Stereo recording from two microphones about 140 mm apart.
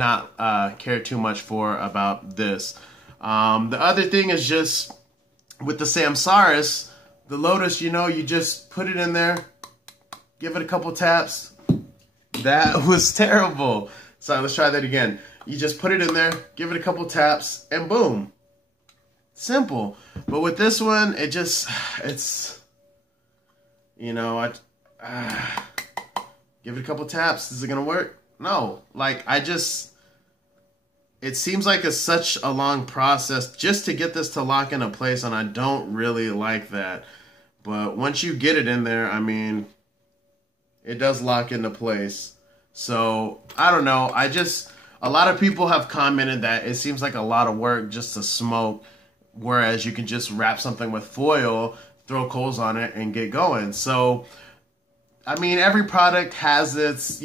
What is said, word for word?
not uh, care too much for about this. Um, the other thing is just with the Samsaris, the Lotus, you know, you just put it in there, give it a couple taps. That was terrible. So let's try that again. You just put it in there, give it a couple taps, and boom. Simple. But with this one, it just, it's, you know, I uh, give it a couple taps. Is it gonna work? No. Like, I just, it seems like it's such a long process just to get this to lock into place, and I don't really like that. But once you get it in there, I mean, it does lock into place. So, I don't know. I just, a lot of people have commented that it seems like a lot of work just to smoke, whereas you can just wrap something with foil, throw coals on it, and get going. So, I mean, every product has its,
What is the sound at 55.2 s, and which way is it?
Speech, 10° left (ahead or behind).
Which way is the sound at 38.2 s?
Centre (ahead or behind).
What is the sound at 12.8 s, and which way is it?
Speech, 25° left (ahead or behind).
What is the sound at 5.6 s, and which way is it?
Speech, 10° left (ahead or behind).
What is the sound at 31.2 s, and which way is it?
Speech, centre (ahead or behind).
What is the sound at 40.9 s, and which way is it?
Speech, 10° left (ahead or behind).